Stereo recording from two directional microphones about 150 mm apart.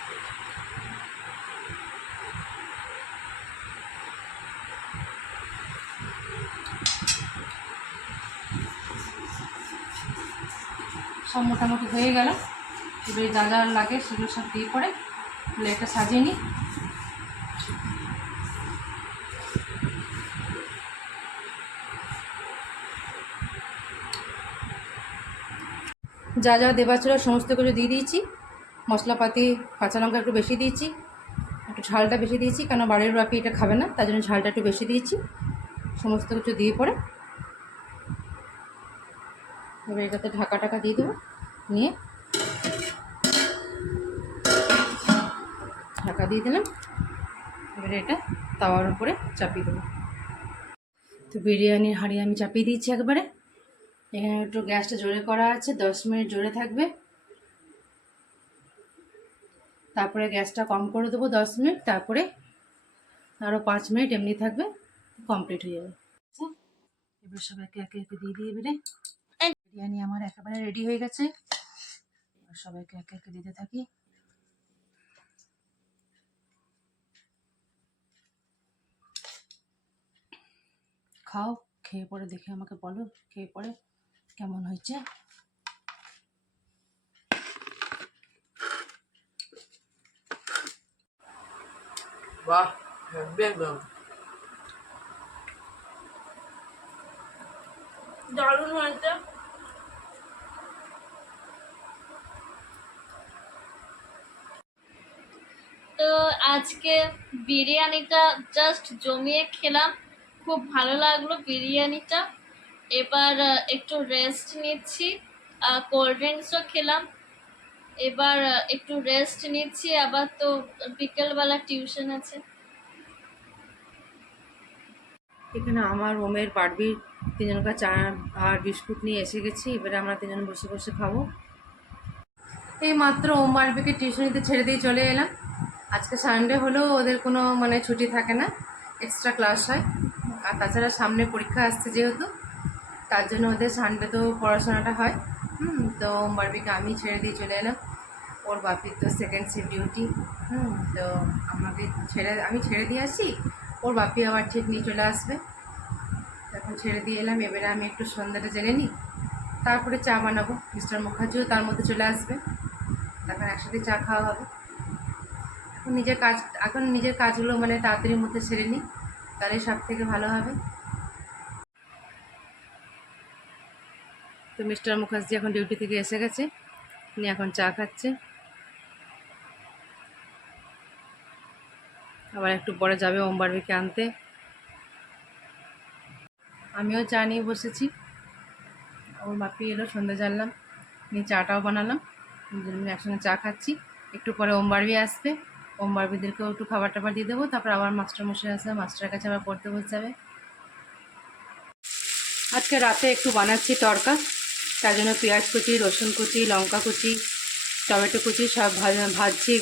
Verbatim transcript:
সব মোটামুটি হয়ে গেল। এবারে যা যা লাগে সেগুলো সব দিয়ে পরে প্লেটটা সাজিয়ে নিই। যা যা দেবার ছিল সমস্ত কিছু দিয়ে দিয়েছি। মশলাপাতি কাঁচা লঙ্কা একটু বেশি দিয়েছি, একটু ঝালটা বেশি দিয়েছি, কেন বাড়ির বাপি এটা খাবে না, তার জন্য ঝালটা একটু বেশি দিয়েছি। সমস্ত কিছু দিয়ে পরে এবার এটাতে ঢাকা টাকা দিয়ে দেবো, নিয়ে ঢাকা দিয়ে দিলাম। এবারে এটা তাওয়ার উপরে চাপিয়ে দেবো। তো বিরিয়ানির হাঁড়ি আমি চাপিয়ে দিয়েছি একবারে। এখানে একটু গ্যাসটা জোরে করা আছে, দশ মিনিট জোরে থাকবে, তারপরে গ্যাসটা কম করে দেবো দশ মিনিট, তারপরে আরও পাঁচ মিনিট এমনি থাকবে, কমপ্লিট হয়ে যাবে। এবার সবাইকে একে একে দিয়ে দিয়ে এবারে বিরিয়ানি আমার একেবারে রেডি হয়ে গেছে। এবার সবাইকে একে একে দিতে থাকি। খাও, খেয়ে পরে দেখে আমাকে বলো খেয়ে পরে কেমন হয়েছে। বাহ, একদম দারুণ হয়েছে। তো আজকে বিরিয়ানিটা জাস্ট জমিয়ে খেলাম, খুব ভালো লাগলো বিরিয়ানিটা। এবার একটু রেস্ট নিচ্ছি, কোল্ড ড্রিঙ্কসও খেলাম, এবার একটু রেস্ট নিচ্ছি। আবার তো বিকেলবেলা টিউশন আছে। এখানে আমার রুমের বাড়বির তিনজনকার চা আর বিস্কুট নিয়ে এসে গেছি। এবারে আমরা তিনজন বসে বসে খাবো। এই মাত্র ওম বাড়বিকে টিউশনিতে ছেড়ে দিয়ে চলে এলাম। আজকে সানডে হলেও ওদের কোনো মানে ছুটি থাকে না, এক্সট্রা ক্লাস হয়। আর তাছাড়া সামনে পরীক্ষা আসছে যেহেতু, তার জন্য ওদের সানডে তো পড়াশোনাটা হয়। হুম তো ওম বাড়বিকে আমি ছেড়ে দিয়ে চলে এলাম। ওর বাপির তো সেকেন্ড শিফট ডিউটি। হুম তো আমাকে ছেড়ে আমি ছেড়ে দিয়ে আসি, ওর বাপি আবার ঠিক নিয়ে চলে আসবে। এখন ছেড়ে দিয়ে এলাম। এবারে আমি একটু সন্ধ্যাটা জেনে নিই, তারপরে চা বানাবো। মিস্টার মুখার্জিও তার মধ্যে চলে আসবে, তখন একসাথে চা খাওয়া হবে। এখন নিজের কাজ এখন নিজের কাজগুলো মানে তাড়াতাড়ির মধ্যে সেরে নিই, তাহলে সব থেকে ভালো হবে। তো মিস্টার মুখার্জি এখন ডিউটি থেকে এসে গেছে, উনি এখন চা খাচ্ছে। আবার একটু পরে যাবে ওম বাড়বিকে আনতে। আমিও চা নিয়ে বসেছি। ওর বাপি এলো, সন্ধ্যা জ্বাললাম, নিয়ে চাটাও বানালাম, দুজনে একসঙ্গে চা খাচ্ছি। একটু পরে ওম বাড়বি আসবে, ওম বাড়বিদেরকেও একটু খাবার টাবার দিয়ে দেবো। তারপর আবার মাস্টারমশাই আসবে, মাস্টারের কাছে আবার পড়তে বসে যাবে। আজকে রাতে একটু বানাচ্ছি তড়কা, তার জন্য পেঁয়াজ কুচি, রসুন কুচি, লঙ্কা কুচি, টমেটো কুচি সব ভাজছি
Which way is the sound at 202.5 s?
10° left (ahead or behind).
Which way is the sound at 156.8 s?
15° right (ahead or behind).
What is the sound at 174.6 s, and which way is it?
Speech, centre (ahead or behind).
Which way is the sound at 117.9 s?
5° right (ahead or behind).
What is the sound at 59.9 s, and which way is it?
Speech, 5° right (ahead or behind).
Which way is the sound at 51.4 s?
5° right (ahead or behind).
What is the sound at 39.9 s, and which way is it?
Speech, 25° left (ahead or behind).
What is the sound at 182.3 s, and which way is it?
Speech, centre (ahead or behind).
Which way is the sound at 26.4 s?
15° left (ahead or behind).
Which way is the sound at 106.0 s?
5° right (ahead or behind).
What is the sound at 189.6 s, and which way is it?
Speech, 15° right (ahead or behind).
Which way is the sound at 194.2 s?
10° right (ahead or behind).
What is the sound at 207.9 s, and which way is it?
Frying, centre (ahead or behind).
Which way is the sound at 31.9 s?
15° left (ahead or behind).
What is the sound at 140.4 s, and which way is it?
A woman's voice, 15° right (ahead or behind).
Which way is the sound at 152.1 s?
15° right (ahead or behind).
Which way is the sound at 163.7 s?
10° right (ahead or behind).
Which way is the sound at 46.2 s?
15° left (ahead or behind).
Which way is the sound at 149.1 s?
15° right (ahead or behind).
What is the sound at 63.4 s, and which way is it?
Speech, 5° right (ahead or behind).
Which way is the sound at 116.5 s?
5° right (ahead or behind).